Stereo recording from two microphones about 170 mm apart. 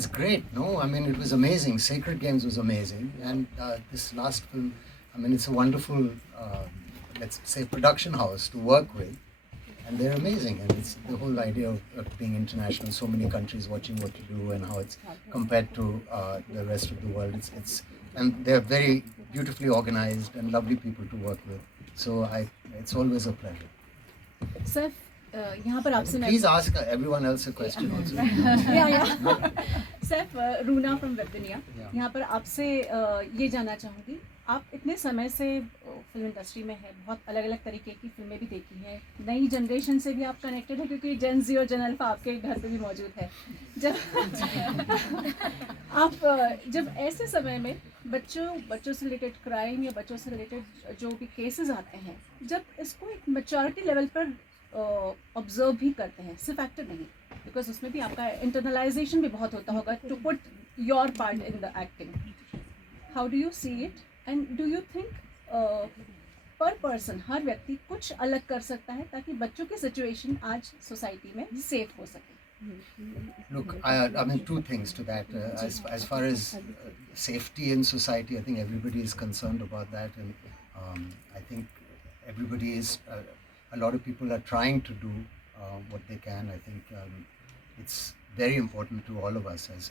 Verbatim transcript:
It's great, no? I mean, it was amazing. Sacred Games was amazing. And uh, this last film, I mean, it's a wonderful, uh, let's say, production house to work with. And they're amazing. And it's the whole idea of, of being international, so many countries watching what you do and how it's compared to uh, the rest of the world. It's, it's and they're very beautifully organized and lovely people to work with. So I, it's always a pleasure. Sir, Uh, यहाँ पर आपसे Please ask everyone else a question also. yeah, yeah. Saif, uh, Roona from Webdunia. Yeah. यहाँ पर आपसे uh, ये जानना चाहूँगी, आप इतने समय से फिल्म इंडस्ट्री में हैं, बहुत अलग अलग तरीके की फिल्में भी देखी हैं, नई जनरेशन से भी आप कनेक्टेड हैं क्योंकि जेन ज़ी और जेन अल्फा आपके घर पे भी मौजूद है. जब आप जब ऐसे समय में बच्चों बच्चों से रिलेटेड क्राइम या बच्चों से रिलेटेड जो भी केसेस आते हैं, जब इसको एक मैच्योरिटी लेवल पर ऑब्जर्व uh, भी करते हैं, सिर्फ एक्टर नहीं, बिकॉज उसमें भी आपका इंटरनलाइजेशन भी बहुत होता होगा to put your part in the acting. How do you see it and do you think पर पर्सन, हर व्यक्ति कुछ अलग कर सकता है ताकि बच्चों की सिचुएशन आज सोसाइटी में सेफ हो सके? Look, I, I mean two things to that. Uh, as, as far as uh, safety in society, I think everybody is concerned about that, and um, I think everybody is uh, a lot of people are trying to do uh, what they can. I think um, it's very important to all of us as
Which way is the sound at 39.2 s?
25° left (ahead or behind).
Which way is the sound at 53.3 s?
30° left (ahead or behind).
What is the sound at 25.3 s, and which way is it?
A woman's voice, 30° left (ahead or behind).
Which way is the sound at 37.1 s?
30° left (ahead or behind).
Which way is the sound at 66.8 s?
25° left (ahead or behind).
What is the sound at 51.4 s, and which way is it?
Speech, 30° left (ahead or behind).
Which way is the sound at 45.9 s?
30° left (ahead or behind).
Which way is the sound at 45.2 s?
20° left (ahead or behind).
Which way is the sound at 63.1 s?
30° left (ahead or behind).